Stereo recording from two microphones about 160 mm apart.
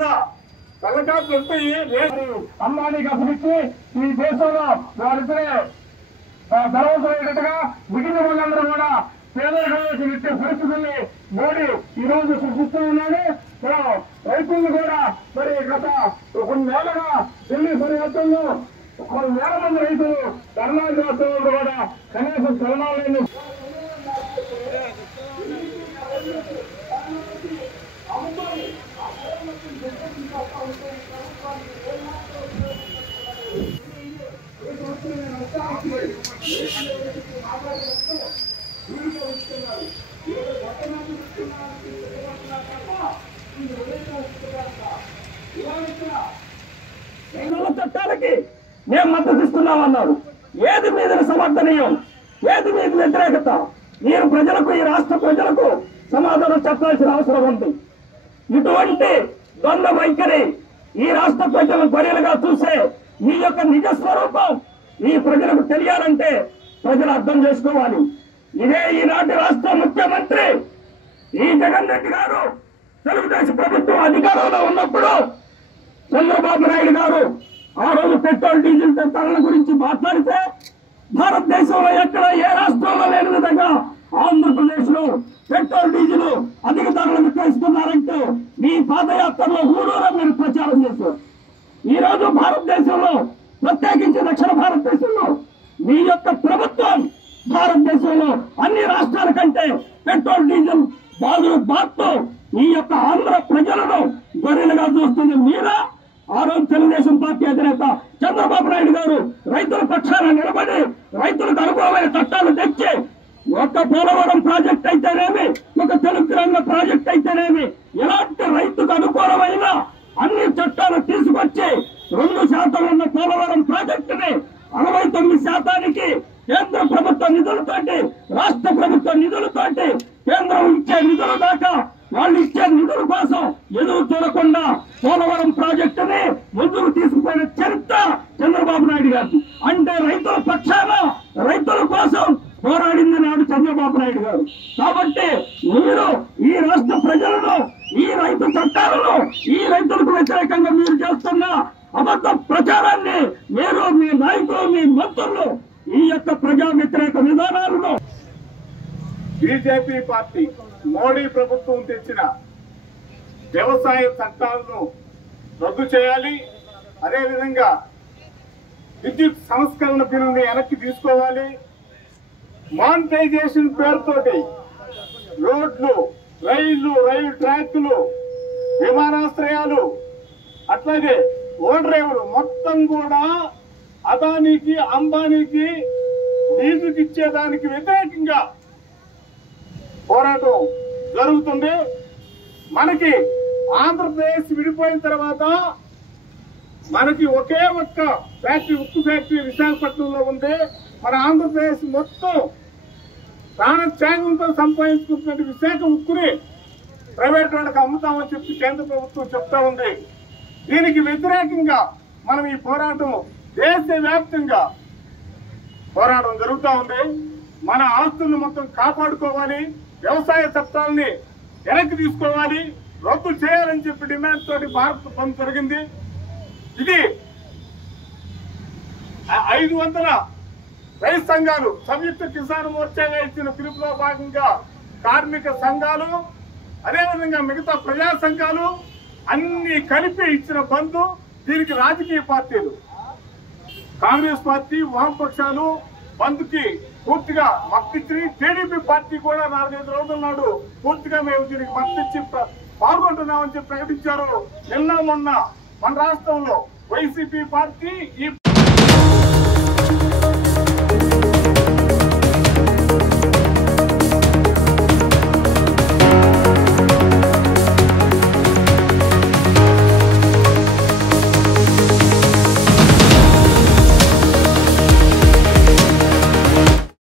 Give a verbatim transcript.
అంబానీకి అప్పగించి ఈ దేశంలో వారిద్దరే ధనవంతులైనట్టుగా మిగిలిన వాళ్ళందరూ కూడా పేదరికంలోకి నిచ్చే పరిస్థితుల్ని మోడీ ఈ రోజు సృష్టిస్తూ ఉన్నాడు. రైతులను కూడా మరి గత కొన్ని నెలలుగా ఢిల్లీ సరిహద్దుల్లో కొన్ని వేల మంది రైతులు ధర్నాలు చేస్తున్నారు కూడా కనీసం చలనాలని చట్టాలకి మేము మద్దతు ఇస్తున్నామన్నారు. ఏది మీద సమర్థనీయం, ఏది మీద వ్యతిరేకత? మీరు ప్రజలకు, ఈ రాష్ట్ర ప్రజలకు సమాధానం చెప్పాల్సిన అవసరం ఉంది. ఇటువంటి ద్వంద్వ వైఖరి ఈ రాష్ట్ర ప్రజలను బరీలుగా చూసే మీ యొక్క నిజ స్వరూపం ఈ ప్రజలకు తెలియాలంటే ప్రజలు అర్థం చేసుకోవాలి. ఇదే ఈనాటి రాష్ట్ర ముఖ్యమంత్రి ఈ జగన్ రెడ్డి గారు తెలుగుదేశం ప్రభుత్వం అధికారంలో ఉన్నప్పుడు చంద్రబాబు నాయుడు గారు ఆ రోజు పెట్రోల్ డీజిల్ ధరల గురించి మాట్లాడితే భారతదేశంలో ఎక్కడ ఏ రాష్ట్రంలో లేని విధంగా ఆంధ్రప్రదేశ్ లో పెట్రోల్ డీజిల్ అధిక ధరలు విక్రయిస్తున్నారంటూ మీ పాదయాత్రలో ఊరూరా మీరు ప్రచారం చేశారు. ఈ రోజు భారతదేశంలో ప్రత్యేకించి దక్షిణ భారతదేశంలో మీ యొక్క ప్రభుత్వం భారతదేశంలో అన్ని రాష్ట్రాల కంటే పెట్రోల్ డీజిల్ బాధలు బాధతో ఈ యొక్క ఆంధ్ర ప్రజలను గొర్రెలుగా చూస్తుంది. మీరా ఆ రోజు తెలుగుదేశం పార్టీ అధినేత చంద్రబాబు నాయుడు గారు రైతుల పక్షాన నిలబడి రైతులకు అనుకూలమైన చట్టాలు తెచ్చి ఒక పోలవరం ప్రాజెక్ట్ అయితేనేమి, ఒక తెలుగు రంగ ప్రాజెక్ట్ అయితేనేమి ఎలాంటి రైతుకు అనుకూలమైన అన్ని చట్టాలు తీసుకొచ్చి రెండు శాతం ఉన్న పోలవరం ప్రాజెక్టుని అరవై తొమ్మిది శాతానికి కేంద్ర ప్రభుత్వ నిధులతోటి, రాష్ట్ర ప్రభుత్వ నిధులతోటి, కేంద్రం ఇచ్చే నిధుల దాకా వాళ్ళు ఇచ్చే నిధుల కోసం ఎదురు చూడకుండా పోలవరం ప్రాజెక్టుని ముందుకు తీసుకుపోయిన చరిత్ర చంద్రబాబు నాయుడు గారు. అంటే రైతుల పక్షాన రైతుల కోసం పోరాడింది నాడు చంద్రబాబు నాయుడు గారు. కాబట్టి మీరు ఈ రాష్ట్ర ప్రజలను, ఈ రైతు చట్టాలను, ఈ రైతులకు వ్యతిరేకంగా మీరు చేస్తున్న అబద్ధ ప్రచారాన్ని మీరు, మీ నాయకులు, మీ మంత్రులు ఈ యొక్క ప్రజా వ్యతిరేక విధానాలను బీజేపీ పార్టీ మోడీ ప్రభుత్వం తెచ్చిన వ్యవసాయ చట్టాలను రద్దు చేయాలి. అదేవిధంగా విద్యుత్ సంస్కరణ బిల్లుని వెనక్కి తీసుకోవాలి. మానిటైజేషన్ పేరుతోటి రోడ్లు, రైళ్లు, రైలు ట్రాక్లు, విమానాశ్రయాలు, అట్లాగే ఓడరేవులు మొత్తం కూడా అదానికి, అంబానీకి లీజుకి ఇచ్చేదానికి వ్యతిరేకంగా పోరాటం జరుగుతుంది. మనకి ఆంధ్రప్రదేశ్ విడిపోయిన తర్వాత మనకి ఒకే ఒక్క ఫ్యాక్టరీ, ఉక్కు ఫ్యాక్టరీ విశాఖపట్నంలో ఉంది. మన ఆంధ్రప్రదేశ్ మొత్తం ప్రాణత్యాగంతో సంపాదించుకుంటున్న విశాఖ ఉక్కుని ప్రైవేట్ వాళ్ళకి అమ్ముతామని చెప్పి కేంద్ర ప్రభుత్వం చెప్తా ఉంది. దీనికి వ్యతిరేకంగా మనం ఈ పోరాటం దేశవ్యాప్తంగా పోరాటం జరుగుతూ ఉంది. మన ఆస్తులను మొత్తం కాపాడుకోవాలి, వ్యవసాయ చట్టాలని వెనక్కి తీసుకోవాలి, రద్దు చేయాలని చెప్పి డిమాండ్ తోటి భారత్ బంద్ జరిగింది. ఇది ఐదు వందల రైతు సంఘాలు సంయుక్త కిసాన్ మోర్చాగా ఇచ్చిన పిలుపులో భాగంగా కార్మిక సంఘాలు, అదేవిధంగా మిగతా ప్రజా సంఘాలు అన్ని కలిపి ఇచ్చిన బంద్. దీనికి రాజకీయ పార్టీలు, కాంగ్రెస్ పార్టీ, వామపక్షాలు బంద్ కి పూర్తిగా మద్దతు, టీడీపీ పార్టీ కూడా నాలుగైదు రోజుల నాడు పూర్తిగా మేము దీనికి మద్దతు పాల్గొంటున్నామని చెప్పి ప్రకటించారు. నిన్న మొన్న మన రాష్ట్రంలో వైసీపీ పార్టీ ఈ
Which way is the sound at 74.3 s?
40° left (ahead or behind).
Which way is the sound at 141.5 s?
10° left (ahead or behind).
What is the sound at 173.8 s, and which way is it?
A man's voice, 55° left (ahead or behind).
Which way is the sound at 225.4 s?
55° left (ahead or behind).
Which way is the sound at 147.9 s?
50° left (ahead or behind).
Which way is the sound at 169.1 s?
60° left (ahead or behind).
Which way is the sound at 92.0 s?
15° left (ahead or behind).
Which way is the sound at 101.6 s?
10° left (ahead or behind).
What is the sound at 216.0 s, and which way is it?
A man's voice, 40° left (ahead or behind).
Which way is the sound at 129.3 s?
10° left (ahead or behind).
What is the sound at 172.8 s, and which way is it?
A man's voice, 45° left (ahead or behind).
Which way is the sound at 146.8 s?
30° left (ahead or behind).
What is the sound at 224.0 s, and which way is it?
A man's voice, 40° left (ahead or behind).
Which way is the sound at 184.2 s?
55° left (ahead or behind).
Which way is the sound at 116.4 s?
10° left (ahead or behind).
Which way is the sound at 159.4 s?
55° left (ahead or behind).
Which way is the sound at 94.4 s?
10° left (ahead or behind).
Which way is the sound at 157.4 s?
10° left (ahead or behind).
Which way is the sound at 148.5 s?
10° left (ahead or behind).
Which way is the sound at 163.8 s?
55° left (ahead or behind).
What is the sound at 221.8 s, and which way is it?
A man's voice, 50° left (ahead or behind).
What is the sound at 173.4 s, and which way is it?
Speech, 35° left (ahead or behind).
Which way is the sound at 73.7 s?
45° left (ahead or behind).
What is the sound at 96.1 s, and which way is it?
Speech, 15° left (ahead or behind).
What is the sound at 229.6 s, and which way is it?
A man's voice, 55° left (ahead or behind).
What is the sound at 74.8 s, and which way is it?
Speech, 25° left (ahead or behind).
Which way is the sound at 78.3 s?
10° left (ahead or behind).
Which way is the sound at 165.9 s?
10° left (ahead or behind).